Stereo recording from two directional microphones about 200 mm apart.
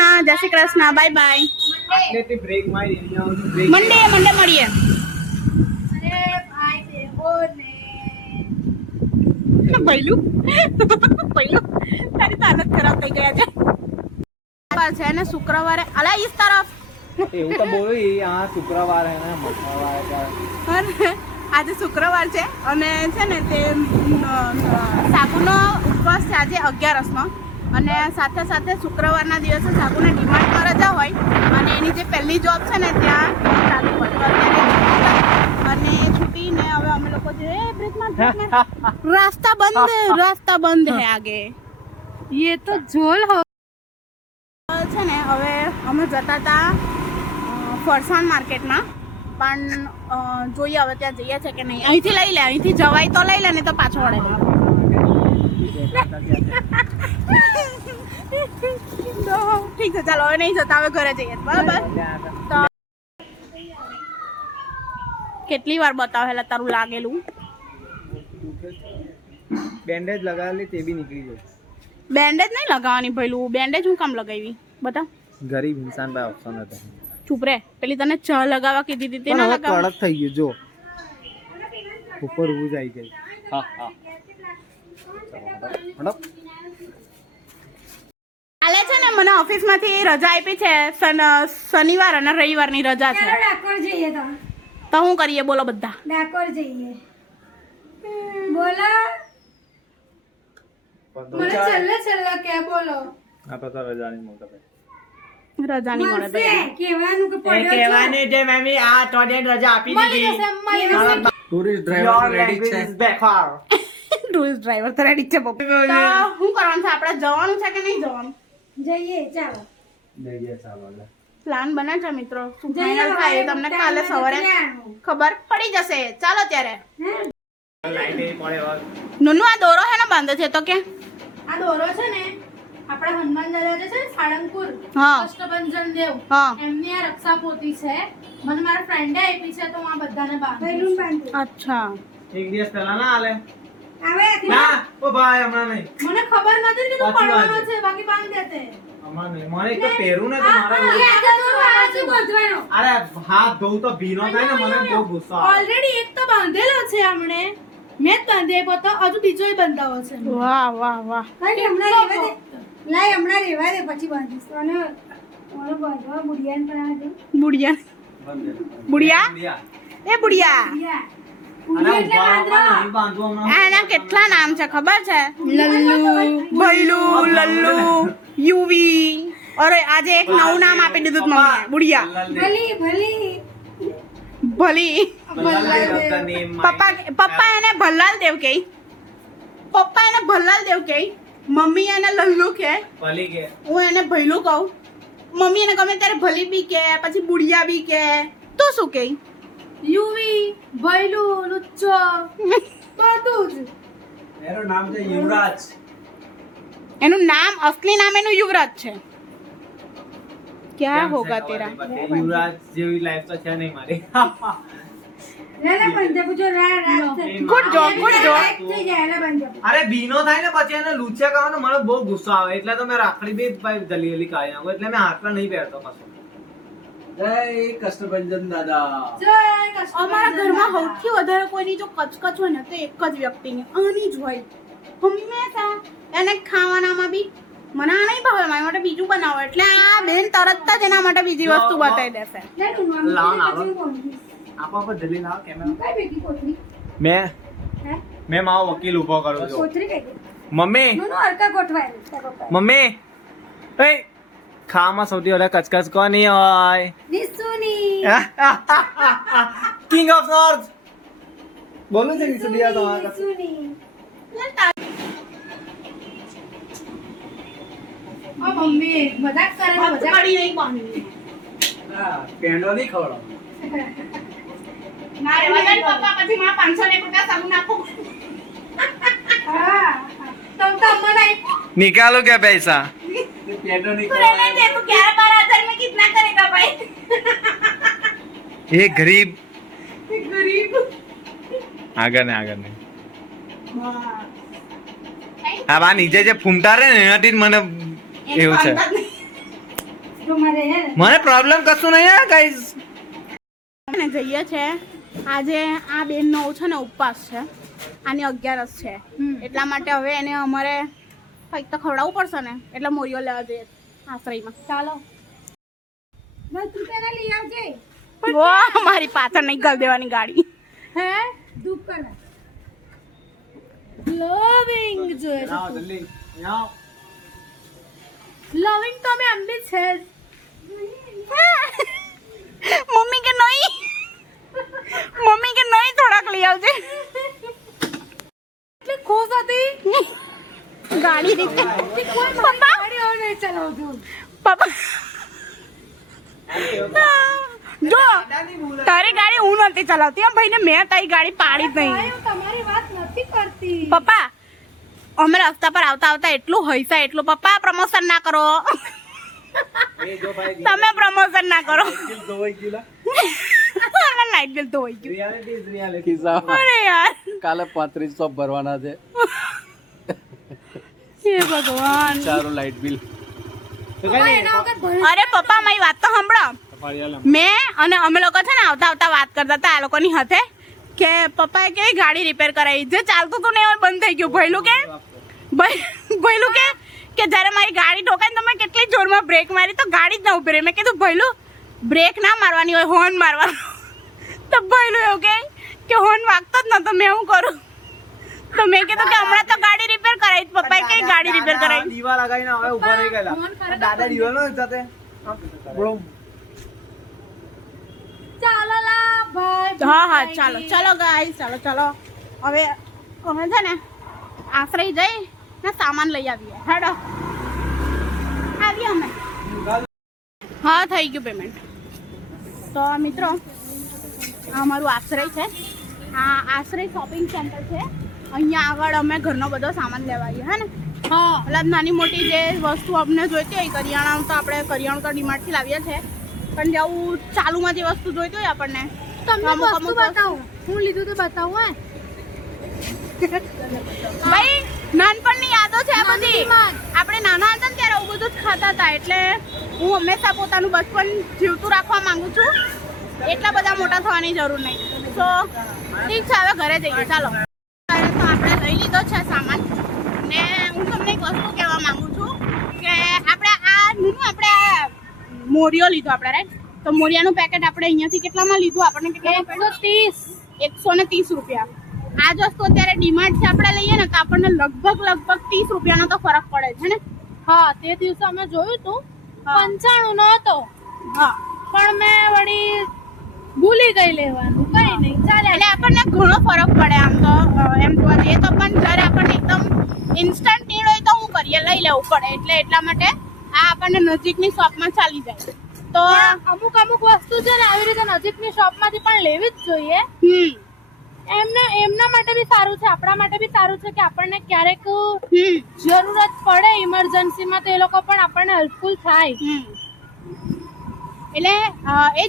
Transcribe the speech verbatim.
જય Shri Krishna, bye bye. Break મારી મંડે મંડે મળીએ. પહેલું પહેલું તારી હાલત ખરાબ થઈ ગયા છે. છે ને શુક્રવારે અલા इस तरफ એવું તો બોલો આ શુક્રવાર હે ને મંગળવાર છે. આજે શુક્રવાર છે અને છે ને તે સાબુનો ઉપવાસ છે આજે અગિયારસ નો અને સાથે સાથે શુક્રવારના દિવસે સાબુને ડિમાન્ડમાં રજા હોય અને એની જે પહેલી જોબ છે ને ત્યાં ચાલુ હોય અને છૂટીને હવે અમે લોકો જે બ્રેકમાં રાસ્તા બંધ રાસ્તા બંધ હે આગે ये तो झोल हो છે ને. હવે અમે જતા હતા ફરસાણ માર્કેટમાં પણ જોઈએ હવે ત્યાં જઈએ છે કે નહીં. અહીંથી લઈ લે, અહીંથી જવાય તો લઈ લે, નહીં તો પાછો વળે. તો ઠીક છે ચાલો હવે નહીં જતા, હવે ઘરે જઈએ બરાબર. તો કેટલી વાર બતાવેલા તારું લાગેલું બેન્ડેજ લગાવેલી તે બી નીકળી ગયું. બેન્ડેજ નહીં લગાવવાની ભઈલું, બેન્ડેજ હું કામ લગાવી બતા. ગરીબ ઇન્સાન ભાઈ ઓપ્શન હતો. ચૂપ રે, પેલી તને ચ લગાવવા કીધી હતી તે ના લગાવ. કડક થઈ ગયું જો ઉપર ઉ જાય ગઈ. હા હા હડપ આલે છે ને મને ઓફિસ માંથી રજા આપી છે. શનિવાર અને રવિવારની રજા છે. ડાકોર જઈએ તો તો શું કરીએ બોલો બધા? ડાકોર જઈએ બોલો. મને છેલ્લે છેલ્લે કે બોલો. આપા તો રજાની મોટા ભાઈ રજાની મળે તો કહેવાનું કે પડ્યો છે. કહેવાને જે મમ્મી આ તોડે રજા આપી દીધી. ટુરિસ્ટ ડ્રાઈવર રેડી છે. બેકાર ટુરિસ્ટ ડ્રાઈવર તો રેડી છે. તો શું કરવાનું છે આપણે? જવાનું છે કે નહીં જવાનું? જઈએ ચાલો. જઈએ ચાલો. પ્લાન બને છે મિત્રો, શું ફાઇનલ થાય તમને કાલે સવારે ખબર પડી જશે. ચાલો ત્યારે. નુનુ આ દોરો હે ને બાંધે છે તો કે આ દોરો છે ને આપડા હનુમાન દાદા જે છે ને સાળંગપુર કષ્ટભંજન દેવ એમની આ રક્ષા પોતી છે. મને મારા ફ્રેન્ડે આપી છે તો આ બધાને બાંધું. અચ્છા એક દિવસ પહેલા ના આલે આવે ના ઓ ભાઈ હમણાં નહીં. મને ખબર નથી કે તું પડવાનો છે બાકી બાંધ દેતે. હમણાં નહીં મને તો પહેરું ને તો મારા આજે બાંધવાનો. અરે હાથ ધોઉં તો ભીનો થાય ને મને બહુ ગુસ્સો આવે. ઓલરેડી એક તો બાંધેલો છે હમણે મેં જ બાંધે પોતો હજુ બીજોય બંધાવો છે. વાહ વાહ વાહ. ભાઈ હમણાં રેવા દે લાય હમણાં રેવા દે પછી બાંધીશ. અને ઓલો બાંધવા બુડિયાને પણ આ દે. બુડિયા બુડિયા એ બુડિયા એના કેટલા નામ છે ખબર છે? લલ્લુ, ભૈલુ, લલ્લુ, યુવી. અરે આજે એક નવું નામ આપી દીધું મમ્મીએ બુડિયા. ભલી ભલી ભલી પપ્પા પપ્પા એને ભલ્લાલ દેવ કે પપ્પા એને ભલ્લાલ દેવ કે મમ્મી એને લલ્લુ કે ભલી કે હું એને ભૈલું કહું. મમ્મી એને ગમે ત્યારે ભલી બી કે પછી બુડિયા બી કે. તું શું કે? યુવી, ભૈલું, લુચ્ચો બધું જ. એનું નામ છે યુવરાજ. એનું નામ અસલી નામ એનું યુવરાજ છે. क्या होगा तेरा? युवराज જેવી લાઈફ તો છે નહીં મારી. લેલે પંજાબ જો રા રા ગુડ જોબ ગુડ જોબ થઈ જાય લે પંજાબ. અરે બીનો થાય ને પછી એને લૂચે કહેવાનો મને બહુ ગુસ્સો આવે એટલે તો મેં રાખડી બી જલ્દી જલ્દી કાઢી નાખું એટલે મેં હાથમાં નહીં પહેરતો પાછો. જય કષ્ટભંજન દાદા. જય કષ્ટ. અમારા ઘરમાં સૌથી વધારે કોઈની જો કચકચ હોય ને તો એક જ વ્યક્તિની આની જ હોય હંમેશા. એને ખાવાનામાં બી મને આ નહીં ભાવે મારા માટે બીજું બનાવો એટલે આ બેન તરત જ એના માટે બીજી વસ્તુ બતાવી દેશે. લાવ લાવ આપા પર જલ્દી લાવ કેમેરા. કઈ બેટી કોથરી મે મે મારો વકીલ ઉભો કરું છું. કોથરી કે મમ્મી નો હરકા ગોઠવાય. મમ્મી એ ખામાં સૌથી વધારે કચકચ કોની હોય? નિસુની કિંગ ઓફ નોર્થ. बोलून सांगितलं सुनिया तुम्हाला ओ मम्मी मजाक कर मजाक पड़ी नहीं पानी हां पेंडो नहीं खवड़ो ना रे वजन पप्पा પછી માં પાંચસો ને રૂપિયા સાબુ નાખો हां तुम तो अम्मा नहीं निकालो क्या पैसा पेंडो नहीं खवड़ो रहने दे तू ग्यारह बारह हज़ार में कितना करेगा भाई ये गरीब ये गरीब आगे ने आगे ने हां आ નીચે જે ફૂમતા રે ને એનાથી મને એવું છે મને પ્રોબ્લેમ કશું નહીં હે ગાઈસ ને જઈએ છે આજે આ બેન નો છે ને ઉપવાસ છે આની અગિયારસ છે એટલા માટે હવે એને અમારે કંઈક તો ખવડાવવું પડશે ને એટલે મોરિયો લેવા જઈએ આશ્રયમાં ચાલો દસ રૂપિયા લઈ આવજે ઓ મારી પાછળ નહીં ગલ દેવાની ગાડી હે ધૂપ કર લવિંગ જોઈએ આવો જલ્દી આવો लविंग तो मैं हम भी छे मम्मी के नहीं मम्मी के नहीं थोड़ा ले आवजे એટલે ખોસ હતી ગાડી રીતે કોઈ પપ્પા ગાડી ઓર નહીં ચલાવજો પપ્પા જો તારી ગાડી હું નથી ચલાવતી એમ ભાઈને મેં તારી ગાડી પાડી જ નહીં હું તમારી વાત નથી કરતી પપ્પા અમે રસ્તા પર આવતા આવતા એટલું હૈસા એટલું પપ્પા પ્રમોશન ના કરો તમે પ્રમોશન ના કરો લાઈટ બિલ તો હોય ગયું રિયાલિટી ઇઝ રિયાલિટી સાહેબ અરે યાર કાલે પાંત્રીસો ભરવાના છે હે ભગવાન ચારો લાઈટ બિલ અરે પપ્પા મારી વાત તો સાંભળો મેં અને અમે લોકો છે ને આવતા આવતા વાત કરતા હતા આ લોકોની સાથે કે પપ્પાએ કેવી ગાડી રિપેર કરાવી જે ચાલતું હતું ને એ બંધ થઈ ગયું ભઈલું કે ભઈલું કે કે જ્યારે મારી ગાડી ઠોકાઈ તો મેં કેટલી જોરમાં બ્રેક મારી તો ગાડી જ ના ઉભી રહી મેં કીધું ભઈલું બ્રેક ના મારવાની હોય હોર્ન મારવાનો તો ભઈલું એવું કે કે હોર્ન વાગતો જ નતો મેં હું કરું તો મેં કીધું કે હમણાં તો ગાડી રિપેર કરાવી પપ્પાએ કઈ ગાડી રિપેર કરાવી દીવા લગાવીને હવે ઊભા રહી ગયેલા દાદા દીવાનો જતે બોલો ચાલો લા ભાઈ હા હા ચાલો ચાલો ગાઈસ ચાલો ચાલો હવે અમે છે ને આશ્રય જઈ ને સામાન લઈ આવીએ હેડો આવીએ અમે હા થઈ ગયું પેમેન્ટ તો મિત્રો આ અમારું આશ્રય છે આ આશ્રય શોપિંગ સેન્ટર છે અહીંયા આગળ અમે ઘરનો બધો સામાન લેવા આવીએ હે ને હા એટલે નાની મોટી જે વસ્તુ અમને જોઈતી હોય કરિયાણા તો આપણે કરિયાણું તો ડીમાર્ટથી લાવીએ છીએ પણ જેવું ચાલુમાં જે વસ્તુ જોઈતી હોય આપણને તમને વસ્તુ બતાવો હું લીધું તો બતાવો હે ભાઈ નાનપણની યાદો છે આ બધી આપણે નાના હતા ત્યારે આવું બધું જ ખાતા હતા એટલે હું હંમેશા પોતાનું બચપન જીવતું રાખવા માંગુ છું એટલા બધા મોટા થવાની જરૂર નહીં તો ઠીક છે હવે ઘરે જઈએ ચાલો તો આપણે લઈ લીધો છે સામાન ને હું તમને એક વસ્તુ કહેવા માંગુ છું કે આપણે આ આપણે મોરિયો લીધો આપણે રાઈટ તો મોરિયાનું પેકેટ આપણે અહીંયાથી કેટલામાં લીધું આપણને કેટલા એકસો ત્રીસ એકસો ને ત્રીસ રૂપિયા આ જ વસ્તુ અત્યારે ડીમાર્ટથી આપણે લઈએ ને તો આપણને લગભગ લગભગ ત્રીસ રૂપિયાનો તો ફરક પડે છે ને હા તે દિવસે અમે જોયું હતું પંચાણું નો હતો હા પણ મેં વળી ભૂલી ગઈ લેવાનું કઈ નહીં ચાલે એટલે આપણને ઘણો ફરક પડે આમ તો એમ જોવા જઈએ તો પણ જ્યારે આપણને એકદમ ઇન્સ્ટન્ટ નીડ હોય તો હું કરીએ લઈ લેવું પડે એટલે એટલા માટે આ આપણને નજીકની શોપમાં ચાલી જાય તો અમુક અમુક વસ્તુ છે ને આવી રીતે નજીકની શોપમાંથી પણ લેવી જ જોઈએ હમ એમના એમના માટે બી સારું છે આપણા માટે બી સારું છે કે આપણને ક્યારેક જરૂરત પડે ઇમરજન્સીમાં તો એ લોકો પણ આપણને હેલ્પફુલ થાય એટલે એ જ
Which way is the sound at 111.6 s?
10° right (ahead or behind).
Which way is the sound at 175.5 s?
35° left (ahead or behind).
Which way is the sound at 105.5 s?
10° right (ahead or behind).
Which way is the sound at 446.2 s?
5° right (ahead or behind).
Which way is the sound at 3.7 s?
30° right (ahead or behind).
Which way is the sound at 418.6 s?
5° left (ahead or behind).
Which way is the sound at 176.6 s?
10° right (ahead or behind).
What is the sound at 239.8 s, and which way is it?
A woman's voice, 15° left (ahead or behind).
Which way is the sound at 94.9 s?
Centre (ahead or behind).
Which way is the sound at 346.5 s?
Centre (ahead or behind).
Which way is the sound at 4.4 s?
50° right (ahead or behind).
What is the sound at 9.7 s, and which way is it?
Speech, 35° right (ahead or behind).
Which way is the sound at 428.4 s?
Centre (ahead or behind).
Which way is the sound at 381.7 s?
Centre (ahead or behind).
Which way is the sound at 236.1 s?
5° right (ahead or behind).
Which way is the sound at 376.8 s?
20° left (ahead or behind).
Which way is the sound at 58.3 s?
15° right (ahead or behind).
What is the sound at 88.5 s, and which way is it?
Speech, 25° right (ahead or behind).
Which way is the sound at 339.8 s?
25° left (ahead or behind).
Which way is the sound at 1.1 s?
30° right (ahead or behind).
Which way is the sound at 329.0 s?
10° left (ahead or behind).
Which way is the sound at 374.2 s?
55° right (ahead or behind).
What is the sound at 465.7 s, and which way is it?
A woman's voice, centre (ahead or behind).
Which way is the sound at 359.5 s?
60° right (ahead or behind).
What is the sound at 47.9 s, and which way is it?
Speech, 10° left (ahead or behind).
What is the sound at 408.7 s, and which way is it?
Female singing, 5° left (ahead or behind).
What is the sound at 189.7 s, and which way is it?
A woman's voice, 20° left (ahead or behind).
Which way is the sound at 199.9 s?
5° left (ahead or behind).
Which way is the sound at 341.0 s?
20° left (ahead or behind).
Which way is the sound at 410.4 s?
50° left (ahead or behind).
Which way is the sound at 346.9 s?
10° right (ahead or behind).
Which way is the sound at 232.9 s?
5° right (ahead or behind).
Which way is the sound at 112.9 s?
25° right (ahead or behind).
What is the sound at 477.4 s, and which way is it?
Speech, 25° left (ahead or behind).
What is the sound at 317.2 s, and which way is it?
A child's voice, 55° right (ahead or behind).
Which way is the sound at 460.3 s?
Centre (ahead or behind).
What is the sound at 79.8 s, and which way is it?
A man's voice, 15° left (ahead or behind).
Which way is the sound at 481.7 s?
35° left (ahead or behind).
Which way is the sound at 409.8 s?
10° right (ahead or behind).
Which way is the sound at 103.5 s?
10° left (ahead or behind).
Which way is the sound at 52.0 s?
10° right (ahead or behind).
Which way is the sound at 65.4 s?
Centre (ahead or behind).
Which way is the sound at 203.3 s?
25° right (ahead or behind).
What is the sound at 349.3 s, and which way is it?
A woman's voice, 15° right (ahead or behind).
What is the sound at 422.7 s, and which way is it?
Speech, 15° left (ahead or behind).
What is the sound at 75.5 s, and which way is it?
A man's voice, 15° left (ahead or behind).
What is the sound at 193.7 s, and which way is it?
A woman's voice, 15° left (ahead or behind).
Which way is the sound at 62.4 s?
5° left (ahead or behind).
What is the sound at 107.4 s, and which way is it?
A woman's voice, 45° left (ahead or behind).